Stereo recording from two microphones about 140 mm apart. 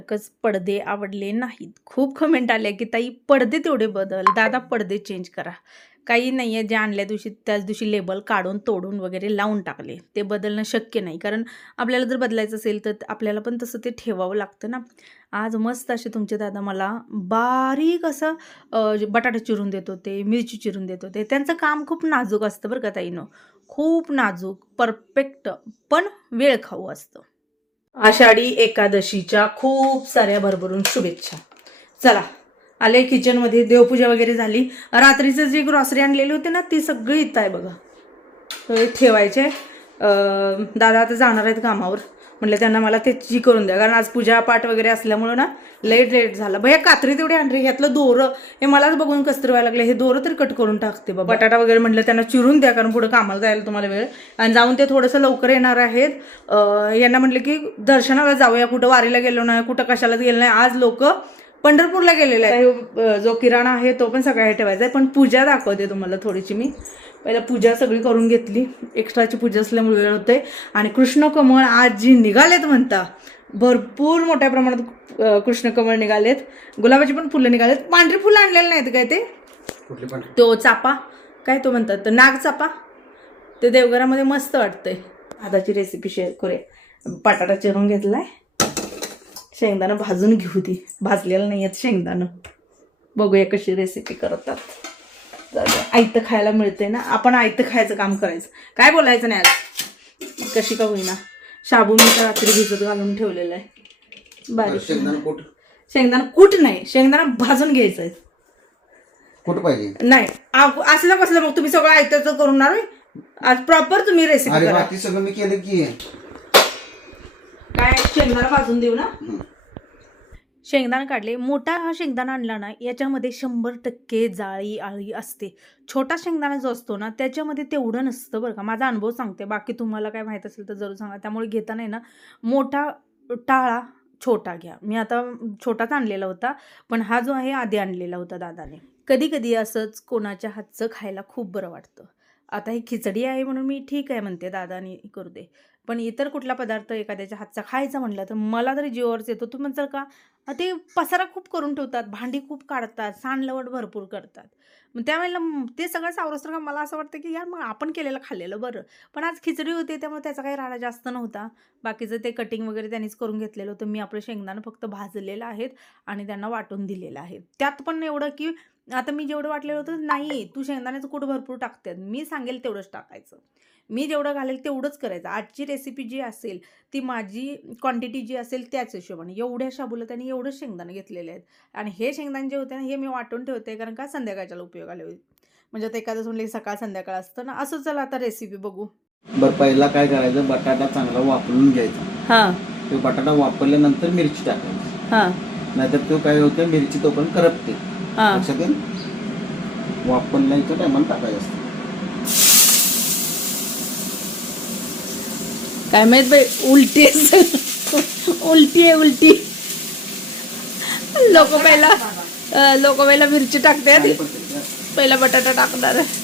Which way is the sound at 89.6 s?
25° left (ahead or behind).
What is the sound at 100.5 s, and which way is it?
Speech, centre (ahead or behind).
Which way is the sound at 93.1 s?
5° left (ahead or behind).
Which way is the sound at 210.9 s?
35° left (ahead or behind).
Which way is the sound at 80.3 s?
30° left (ahead or behind).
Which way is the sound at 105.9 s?
10° left (ahead or behind).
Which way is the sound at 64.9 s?
20° left (ahead or behind).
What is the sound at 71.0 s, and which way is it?
Speech, 5° left (ahead or behind).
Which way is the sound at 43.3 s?
20° left (ahead or behind).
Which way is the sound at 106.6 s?
30° left (ahead or behind).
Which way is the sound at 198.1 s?
Centre (ahead or behind).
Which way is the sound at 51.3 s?
10° left (ahead or behind).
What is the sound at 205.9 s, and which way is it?
Speech, 35° left (ahead or behind).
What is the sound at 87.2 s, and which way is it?
A woman's voice, 20° left (ahead or behind).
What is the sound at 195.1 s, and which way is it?
Speech, 10° right (ahead or behind).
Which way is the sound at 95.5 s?
10° left (ahead or behind).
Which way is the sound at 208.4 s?
30° left (ahead or behind).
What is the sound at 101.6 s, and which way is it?
Speech, 15° left (ahead or behind).